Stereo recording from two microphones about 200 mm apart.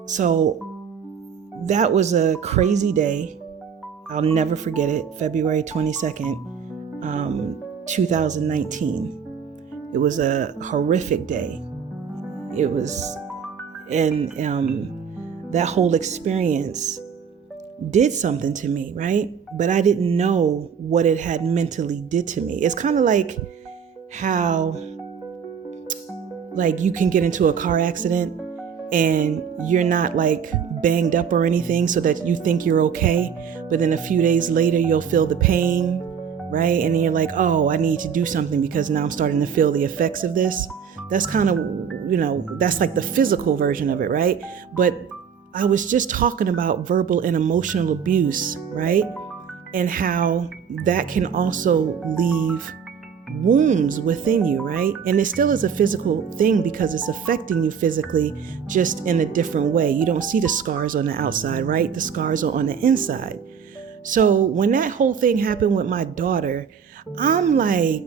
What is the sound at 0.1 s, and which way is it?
Speech, 35° right (ahead or behind).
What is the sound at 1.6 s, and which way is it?
Speech, 35° right (ahead or behind).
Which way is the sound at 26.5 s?
40° right (ahead or behind).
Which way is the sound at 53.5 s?
35° right (ahead or behind).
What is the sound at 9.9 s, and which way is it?
Speech, 40° right (ahead or behind).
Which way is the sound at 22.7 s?
40° right (ahead or behind).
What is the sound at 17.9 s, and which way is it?
Speech, 35° right (ahead or behind).